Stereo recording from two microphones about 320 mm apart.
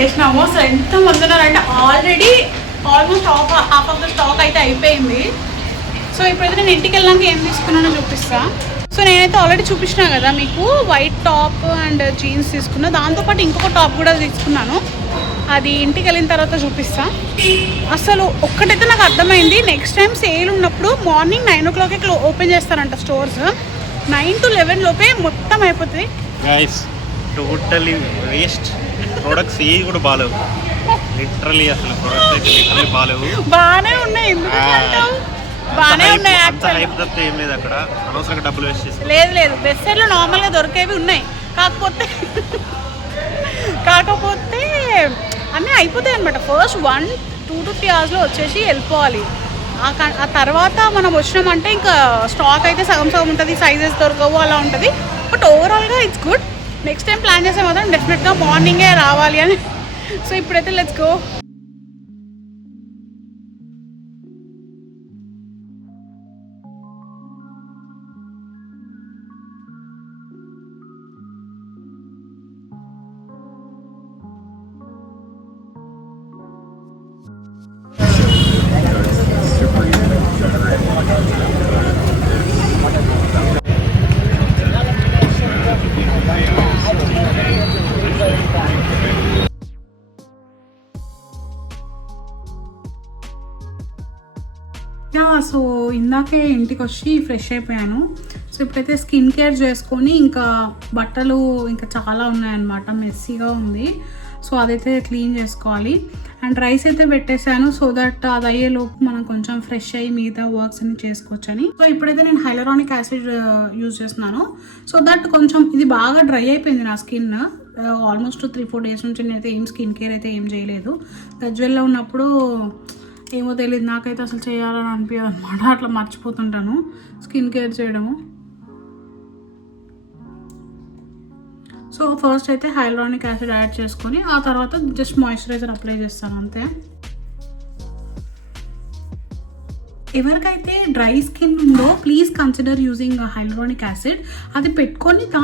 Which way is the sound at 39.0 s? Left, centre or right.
Centre.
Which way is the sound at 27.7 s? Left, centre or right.
Centre.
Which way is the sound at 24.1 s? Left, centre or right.
Centre.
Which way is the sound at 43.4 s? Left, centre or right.
Centre.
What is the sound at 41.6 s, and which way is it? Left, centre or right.
Vehicle, centre.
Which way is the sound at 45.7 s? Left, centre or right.
Centre.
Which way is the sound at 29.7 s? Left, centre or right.
Centre.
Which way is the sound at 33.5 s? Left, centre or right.
Centre.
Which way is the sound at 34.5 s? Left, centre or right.
Centre.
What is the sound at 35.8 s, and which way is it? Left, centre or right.
A woman's voice, centre.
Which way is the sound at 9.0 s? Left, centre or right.
Centre.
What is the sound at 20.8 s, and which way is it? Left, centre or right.
A woman's voice, centre.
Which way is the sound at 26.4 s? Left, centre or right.
Centre.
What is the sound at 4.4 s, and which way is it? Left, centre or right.
A woman's voice, centre.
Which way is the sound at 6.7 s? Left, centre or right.
Centre.